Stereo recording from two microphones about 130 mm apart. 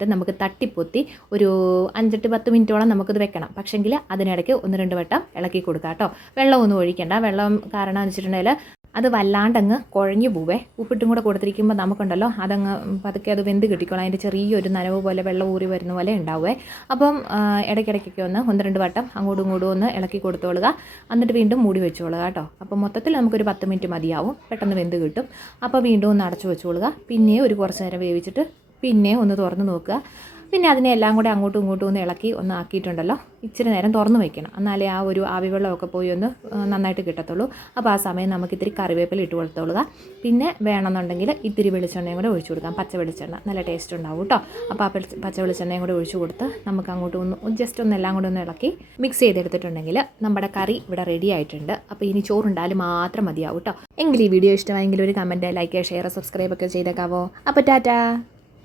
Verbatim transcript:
ഇട്ട് നമുക്ക് തട്ടിപ്പൊത്തി ഒരു അഞ്ചെട്ട് പത്ത് മിനിറ്റോളം നമുക്കിത് വെക്കണം. പക്ഷെങ്കിൽ അതിനിടയ്ക്ക് ഒന്ന് രണ്ട് വട്ടം ഇളക്കി കൊടുക്കുക കേട്ടോ. വെള്ളമൊന്നും ഒഴിക്കേണ്ട. വെള്ളം കാരണം എന്ന് വെച്ചിട്ടുണ്ടെങ്കിൽ അത് വല്ലാണ്ടങ്ങ് കുഴഞ്ഞു പോവേ. ഉപ്പിട്ടും കൂടെ കൊടുത്തിരിക്കുമ്പോൾ നമുക്കുണ്ടല്ലോ അതങ്ങ് പതുക്കെ അത് വെന്ത് കിട്ടിക്കോളാം. അതിൻ്റെ ചെറിയൊരു നനവ് പോലെ വെള്ളം ഊറി വരുന്ന പോലെ ഉണ്ടാവുമേ. അപ്പം ഇടയ്ക്കിടയ്ക്കൊക്കെ ഒന്ന് ഒന്ന് രണ്ട് വട്ടം അങ്ങോട്ടും ഇങ്ങോട്ടും ഒന്ന് ഇളക്കി കൊടുത്തോളുക. എന്നിട്ട് വീണ്ടും മൂടി വെച്ചോളുക കേട്ടോ. അപ്പോൾ മൊത്തത്തിൽ നമുക്കൊരു പത്ത് മിനിറ്റ് മതിയാവും, പെട്ടെന്ന് വെന്ത് കിട്ടും. അപ്പോൾ വീണ്ടും ഒന്ന് അടച്ചു വെച്ചോളുക. പിന്നെ ഒരു കുറച്ച് നേരം വേവിച്ചിട്ട് പിന്നെ ഒന്ന് തുറന്ന് നോക്കുക. പിന്നെ അതിനെ എല്ലാം കൂടെ അങ്ങോട്ടും ഇങ്ങോട്ടും ഒന്ന് ഇളക്കി ഒന്ന് ആക്കിയിട്ടുണ്ടല്ലോ ഇച്ചിരി നേരം തുറന്ന് വയ്ക്കണം. എന്നാലേ ആ ഒരു ആവിവെള്ളമൊക്കെ പോയി ഒന്ന് നന്നായിട്ട് കിട്ടത്തുള്ളൂ. അപ്പോൾ ആ സമയം നമുക്ക് ഇത്തിരി കറിവേപ്പില ഇട്ട് കൊടുത്തോളുക. പിന്നെ വേണമെന്നുണ്ടെങ്കിൽ ഇത്തിരി വെളിച്ചെണ്ണയും കൂടെ ഒഴിച്ചു കൊടുക്കാം. പച്ച വെളിച്ചെണ്ണ നല്ല ടേസ്റ്റ് ഉണ്ടാവും കേട്ടോ. അപ്പോൾ ആ പച്ച വെളിച്ചെണ്ണയും കൂടെ ഒഴിച്ചു കൊടുത്ത് നമുക്ക് അങ്ങോട്ടും ഒന്ന് ജസ്റ്റ് ഒന്ന് എല്ലാം കൂടെ ഒന്ന് ഇളക്കി മിക്സ് ചെയ്തെടുത്തിട്ടുണ്ടെങ്കിൽ നമ്മുടെ കറി ഇവിടെ റെഡി ആയിട്ടുണ്ട്. അപ്പോൾ ഇനി ചോറുണ്ടാലും മാത്രം മതിയാവും കേട്ടോ. എങ്കിൽ ഈ വീഡിയോ ഇഷ്ടമായെങ്കിൽ ഒരു കമൻറ്റ്, ലൈക്ക്, ഷെയർ, സബ്സ്ക്രൈബ് ഒക്കെ ചെയ്തേക്കാവോ. അപ്പോൾ ടാറ്റാ.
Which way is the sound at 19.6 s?
15° right (ahead or behind).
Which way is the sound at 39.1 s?
20° right (ahead or behind).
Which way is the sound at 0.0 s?
10° right (ahead or behind).